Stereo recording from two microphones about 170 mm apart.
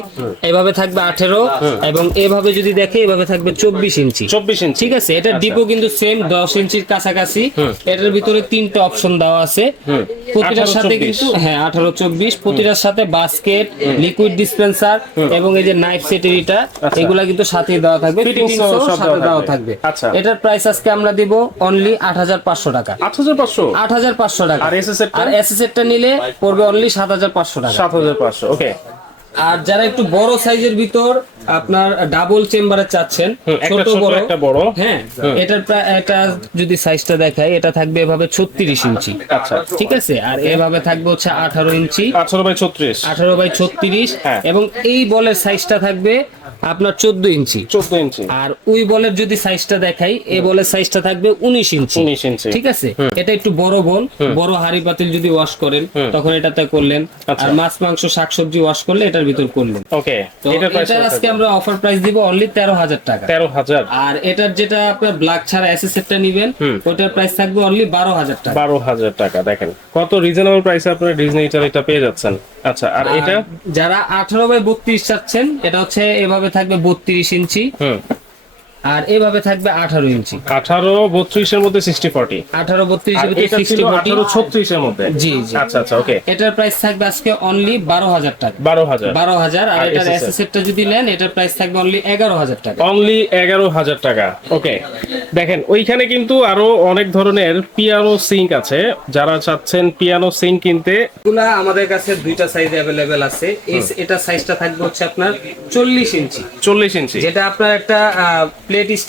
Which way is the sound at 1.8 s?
35° right (ahead or behind).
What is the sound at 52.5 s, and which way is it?
Speech, 70° right (ahead or behind).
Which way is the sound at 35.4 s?
50° right (ahead or behind).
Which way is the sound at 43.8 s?
40° right (ahead or behind).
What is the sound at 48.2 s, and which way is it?
Speech, 50° right (ahead or behind).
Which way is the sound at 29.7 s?
35° right (ahead or behind).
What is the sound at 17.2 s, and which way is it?
Speech, 35° right (ahead or behind).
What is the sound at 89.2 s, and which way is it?
Speech, 50° right (ahead or behind).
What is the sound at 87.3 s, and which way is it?
Speech, 50° right (ahead or behind).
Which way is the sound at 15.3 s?
50° right (ahead or behind).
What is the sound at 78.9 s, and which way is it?
Speech, 75° right (ahead or behind).